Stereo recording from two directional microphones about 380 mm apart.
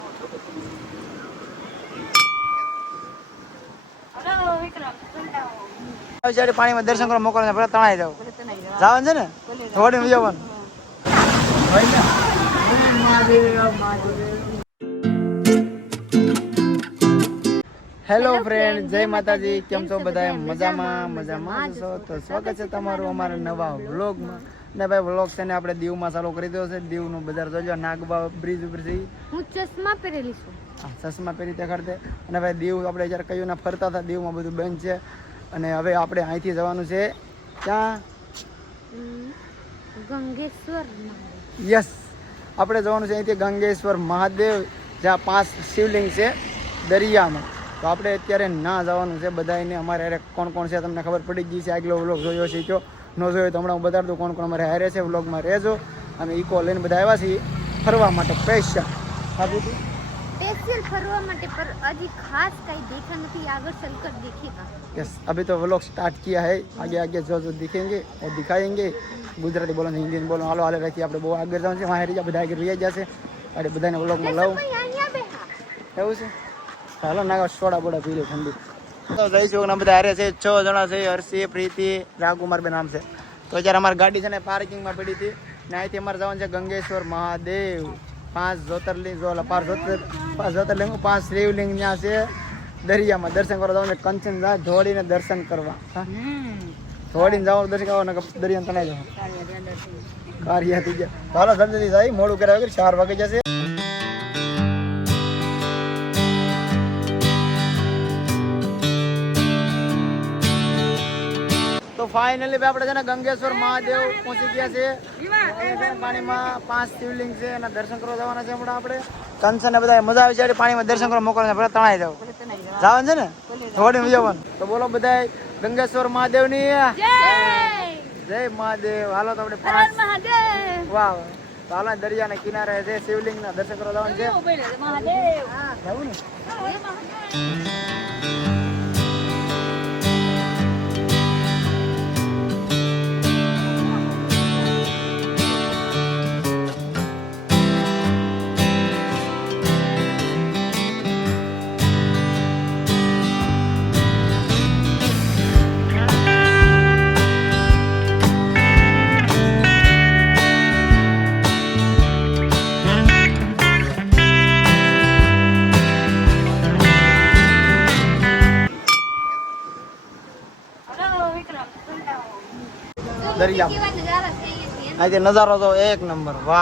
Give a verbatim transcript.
પાણીમાં દર્શન કરવા મોકલવા પેલા તણાઈ જાવ જવાનું છે ને થોડી જવાનું હેલો ફ્રેન્ડ, જય માતાજી. કેમ છો બધા? મજામાં મજામાં છો? તો સ્વાગત છે તમારું અમારા નવા વ્લોગમાં. ને ભાઈ વ્લોગ છે ને આપણે દીવમાં ચાલુ કરી દો છે. દીવનું બજાર જોજો, નાગબા બ્રિજ ઉપર થી હું ચશ્મા પહેરેલી છું. હા, ચશ્મા પહેરી તે ખડતે. અને ભાઈ દીવ આપણે જ્યારે કયું ના ફરતા હતા, દીવમાં બધું બંધ છે. અને હવે આપણે અહીંથી જવાનું છે ક્યાં? ગંગેશ્વર. યસ, આપણે જવાનું છે અહીંથી ગંગેશ્વર મહાદેવ, જ્યાં પાંચ શિવલિંગ છે દરિયામાં. તો આપણે અત્યારે ના જવાનું છે બધાને. અમારે હારે કોણ કોણ છે તમને ખબર પડી ગઈ છે. આગલો વ્લોગ જોયો છે કયો ન જોયો તો હમણાં હું બતાવી દઉં કોણ કોણ અમારે હારે છે. વ્લોગમાં રહેજો. અમે ઇકો લઈને બધા આવ્યા છીએ ફરવા માટે સ્પેશિયલ. स्पेशल फरवा માટે पर अभी खास कहीं देखा नहीं, आगे चलकर देखेगा. यस, अभी तो व्लॉग स्टार्ट किया है. आगे आगे जो जो दिखेंगे और दिखाएंगे. ગુજરાતી બોલો, હિન્દી બોલો, હાલો હાલે રાખી. આપણે બહુ આગળ જવાનું છે. વાહે રહી બધા આગળ રહી જશે. અરે બધાને વ્લોગમાં લાવું એવું છે. હાલો ના સોડા બોડા પી લે ઠંડી. તો જઈશું ને બધા હારે છે. છ જણા છે. હર્ષી, પ્રીતિ, રાગુમાર બે નામ છે. તો અત્યારે અમારી ગાડી છે ને પાર્કિંગમાં પડી હતી ને. અહીંથી અમારે જવાનું છે ગંગેશ્વર મહાદેવ. પાંચ જ્યોતિર્લિંગ જો પાંચ જ્યોતિર પાંચ જ્યોતિર્લિંગ પાંચ શિવલિંગ ત્યાં છે દરિયામાં. દર્શન કરવા જવાનું છે. કંચનજા ધોડીને દર્શન કરવા. ધોડીને જવાનું દર્શન કરવા ને દરિયાને તણાઈ જવાનું કાર્ય થઈ ગયા. ચાલો જલ્દી જાય, મોડું કર્યા વગર ચાર વાગે જશે. તો ફાઇનલી આપણે છે ને ગંગેશ્વર મહાદેવ પહોંચી ગયા છે. પાણીમાં પાંચ શિવલિંગ છે અને દર્શન કરવા જવાના છે. હમણાં આપણે કંચન ને બધા મજા આવે છે. પાણીમાં દર્શન કરવા મોકલવા પેલા તણાઈ જાવ જવાનું છે ને થોડી જવાનું. તો બોલો બધા ગંગેશ્વર મહાદેવ ની જય મહાદેવ. હાલો તો આપણે પાંચ વાહ તો હાલો દરિયાના કિનારે છે શિવલિંગ ના દર્શન કરવા જવાનું છે. જવું ને દરિયા. આજે નજારો તો એક નંબર. વાહ,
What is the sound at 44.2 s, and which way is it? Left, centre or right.
Speech, centre.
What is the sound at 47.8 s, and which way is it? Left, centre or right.
Speech, centre.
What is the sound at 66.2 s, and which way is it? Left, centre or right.
Speech, centre.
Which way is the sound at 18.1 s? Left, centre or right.
Centre.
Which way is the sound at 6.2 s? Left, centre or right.
Centre.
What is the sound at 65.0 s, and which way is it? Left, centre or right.
Speech, centre.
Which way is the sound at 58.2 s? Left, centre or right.
Centre.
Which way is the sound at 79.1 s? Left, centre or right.
Centre.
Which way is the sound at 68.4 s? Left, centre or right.
Centre.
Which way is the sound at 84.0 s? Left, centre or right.
Centre.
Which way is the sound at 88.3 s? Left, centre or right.
Centre.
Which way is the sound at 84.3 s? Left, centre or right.
Centre.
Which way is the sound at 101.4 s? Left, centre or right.
Centre.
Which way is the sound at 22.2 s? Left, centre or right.
Centre.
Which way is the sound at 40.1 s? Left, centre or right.
Centre.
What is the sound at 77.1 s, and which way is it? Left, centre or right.
Speech, centre.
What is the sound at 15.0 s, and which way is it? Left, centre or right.
Music, centre.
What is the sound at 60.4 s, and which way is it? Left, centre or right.
Speech, centre.